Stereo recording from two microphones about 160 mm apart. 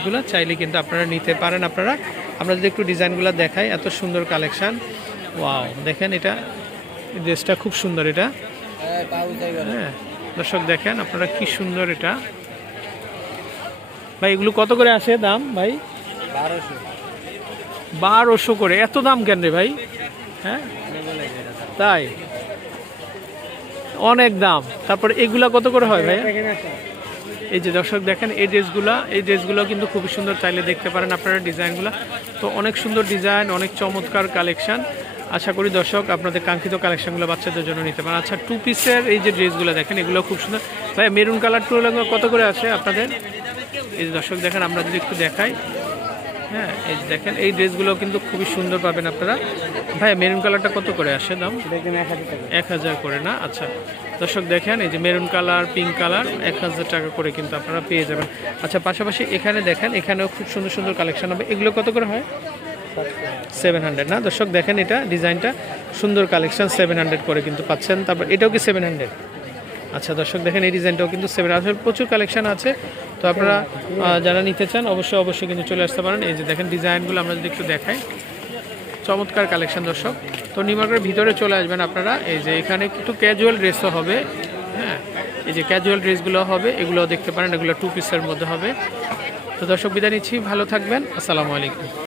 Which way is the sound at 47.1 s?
10° right (ahead or behind).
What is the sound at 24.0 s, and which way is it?
Speech, 20° right (ahead or behind).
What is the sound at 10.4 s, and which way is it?
Speech, 15° right (ahead or behind).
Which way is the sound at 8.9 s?
65° right (ahead or behind).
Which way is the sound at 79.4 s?
15° right (ahead or behind).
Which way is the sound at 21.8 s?
30° right (ahead or behind).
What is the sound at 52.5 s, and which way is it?
Speech, 10° right (ahead or behind).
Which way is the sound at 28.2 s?
5° right (ahead or behind).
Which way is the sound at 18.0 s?
20° right (ahead or behind).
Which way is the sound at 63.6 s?
10° right (ahead or behind).